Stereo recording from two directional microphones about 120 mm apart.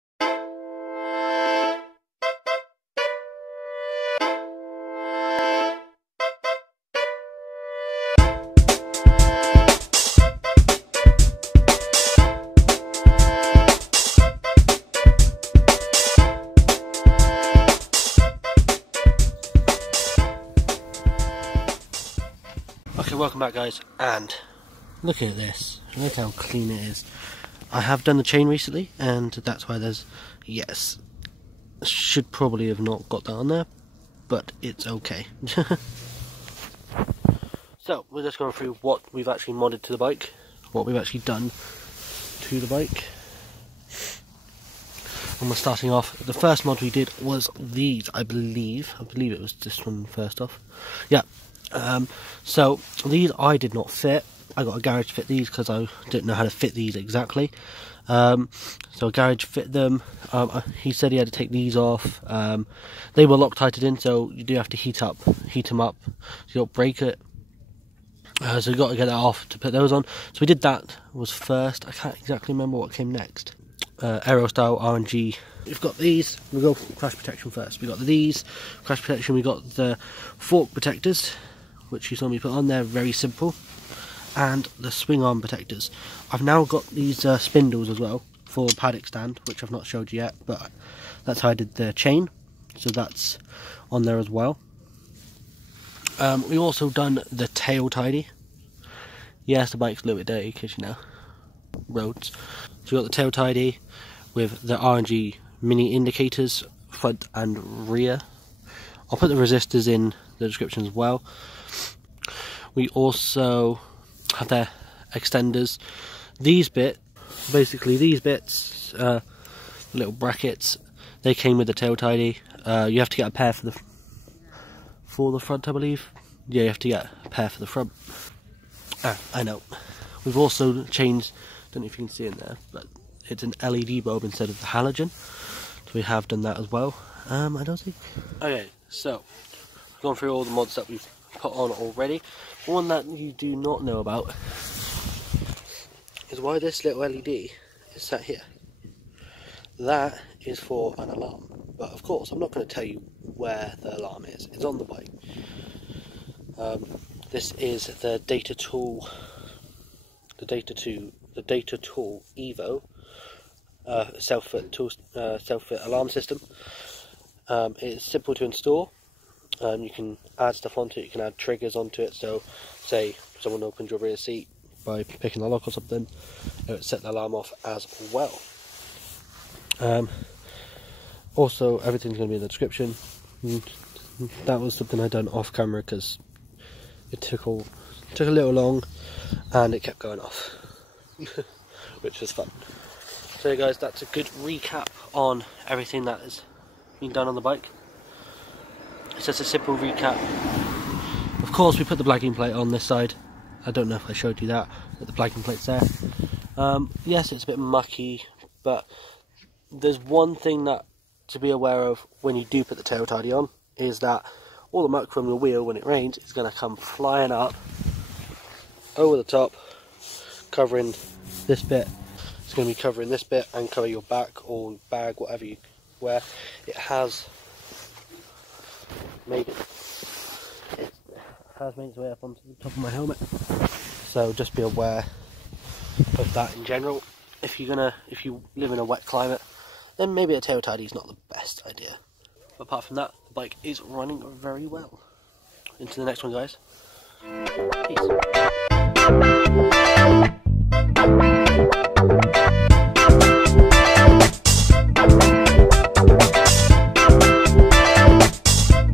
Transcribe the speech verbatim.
Okay, welcome back guys, and look at this, look how clean it is. I have done the chain recently and that's why there's, yes, should probably have not got that on there, but it's okay. So, we're just going through what we've actually modded to the bike, what we've actually done to the bike. And we're starting off, the first mod we did was these, I believe, I believe it was this one first off. Yeah. Um, so these I did not fit. I got a garage to fit these because I didn't know how to fit these exactly. Um, so a garage fit them. Um, he said he had to take these off. Um, they were Loctited in, so you do have to heat up, heat them up, so you don't break it. Uh, so we got to get that off to put those on. So we did that. Was first. I can't exactly remember what came next. Uh, Aero style R N G. We've got these. We'll go crash protection first. We got these crash protection. We got the fork protectors, which you saw me put on there, very simple, and the swing arm protectors. I've now got these uh, spindles as well for paddock stand, which I've not showed you yet, but that's how I did the chain, so that's on there as well. Um, we've also done the tail tidy. Yes, the bike's a little bit dirty because, you know, roads. So we've got the tail tidy with the R N G mini indicators, front and rear. I'll put the resistors in the description as well. We also have their extenders. These bits, basically these bits, uh, little brackets, they came with the tail tidy. Uh, you have to get a pair for the for the front, I believe. Yeah, you have to get a pair for the front. Ah, I know. We've also changed, don't know if you can see in there, but it's an L E D bulb instead of the halogen. So we have done that as well. Um, I don't think. Okay, so we've gone through all the mods that we've put on already. One that you do not know about is why this little L E D is sat here. That is for an alarm, but of course I'm not going to tell you where the alarm is. It's on the bike. Um, this is the Data Tool, the Data two, the Data Tool Evo uh, self-fit tool, uh, self-fit alarm system. Um, it's simple to install. Um, you can add stuff onto it, you can add triggers onto it, so say someone opens your rear seat by picking the lock or something, it would set the alarm off as well. Um, also, everything's going to be in the description. That was something I done off camera because it took, all, took a little long and it kept going off, which was fun. So guys, that's a good recap on everything that has been done on the bike. It's just a simple recap. Of course, we put the blagging plate on this side. I don't know if I showed you that, but the blagging plate's there. Um, yes, it's a bit mucky, but there's one thing that to be aware of when you do put the tail tidy on, is that all the muck from the wheel when it rains is going to come flying up over the top, covering this bit. It's going to be covering this bit and cover your back or bag, whatever you wear. It has made it, it has made its way up onto the top of my helmet, so just be aware of that in general. If you're gonna, if you live in a wet climate, then maybe a tail tidy is not the best idea. But apart from that, the bike is running very well. Into the next one, guys. Peace.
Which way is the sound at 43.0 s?
5° right (ahead or behind).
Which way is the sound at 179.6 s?
10° left (ahead or behind).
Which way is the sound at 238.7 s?
30° right (ahead or behind).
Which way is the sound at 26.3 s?
25° right (ahead or behind).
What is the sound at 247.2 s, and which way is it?
Music, centre (ahead or behind).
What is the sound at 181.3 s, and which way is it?
Speech, 15° left (ahead or behind).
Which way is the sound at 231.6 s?
25° left (ahead or behind).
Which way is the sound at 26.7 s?
15° right (ahead or behind).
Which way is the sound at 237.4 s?
20° right (ahead or behind).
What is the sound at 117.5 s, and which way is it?
Speech, 15° left (ahead or behind).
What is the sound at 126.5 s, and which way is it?
Speech, centre (ahead or behind).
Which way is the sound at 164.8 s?
10° left (ahead or behind).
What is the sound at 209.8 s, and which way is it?
Speech, 60° right (ahead or behind).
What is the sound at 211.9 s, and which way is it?
Speech, 35° right (ahead or behind).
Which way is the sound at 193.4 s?
Centre (ahead or behind).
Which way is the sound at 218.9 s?
5° right (ahead or behind).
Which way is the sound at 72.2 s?
25° right (ahead or behind).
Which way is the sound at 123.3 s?
15° left (ahead or behind).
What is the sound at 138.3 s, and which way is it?
Speech, 15° right (ahead or behind).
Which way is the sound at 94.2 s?
5° right (ahead or behind).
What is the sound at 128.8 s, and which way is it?
Speech, 5° right (ahead or behind).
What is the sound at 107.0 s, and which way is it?
Speech, 25° left (ahead or behind).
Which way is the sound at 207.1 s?
35° right (ahead or behind).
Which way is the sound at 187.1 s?
15° left (ahead or behind).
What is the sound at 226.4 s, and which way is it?
Speech, centre (ahead or behind).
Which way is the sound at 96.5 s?
5° left (ahead or behind).